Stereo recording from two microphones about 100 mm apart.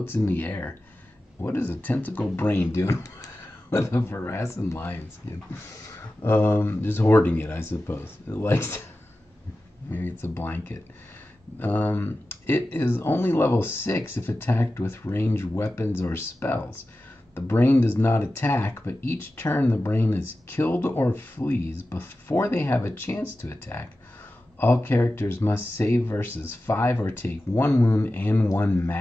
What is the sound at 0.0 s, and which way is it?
Speech, 20° left (ahead or behind).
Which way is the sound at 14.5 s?
25° left (ahead or behind).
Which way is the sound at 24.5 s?
20° left (ahead or behind).